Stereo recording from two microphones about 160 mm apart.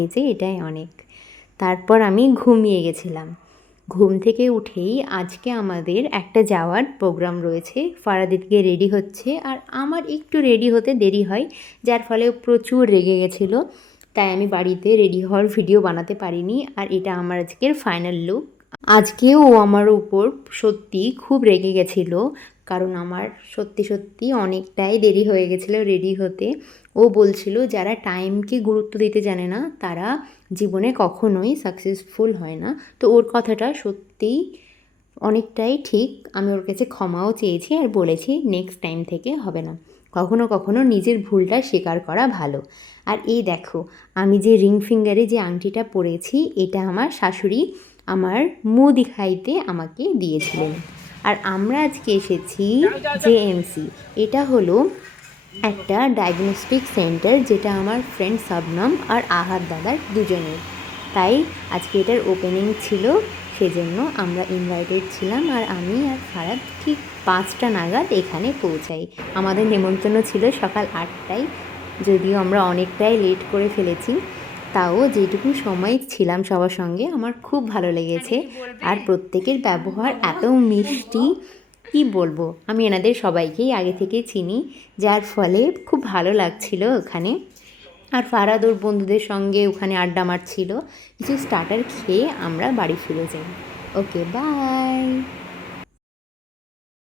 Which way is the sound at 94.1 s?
25° left (ahead or behind).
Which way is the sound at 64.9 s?
20° left (ahead or behind).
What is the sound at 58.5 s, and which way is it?
A woman's voice, 15° left (ahead or behind).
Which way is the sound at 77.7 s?
15° left (ahead or behind).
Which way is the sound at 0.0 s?
15° left (ahead or behind).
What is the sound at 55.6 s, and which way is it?
A woman's voice, 15° left (ahead or behind).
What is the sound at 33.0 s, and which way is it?
Speech, 10° left (ahead or behind).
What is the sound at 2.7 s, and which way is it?
A woman's voice, 20° left (ahead or behind).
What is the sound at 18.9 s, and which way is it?
A woman's voice, 25° left (ahead or behind).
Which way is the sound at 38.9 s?
35° left (ahead or behind).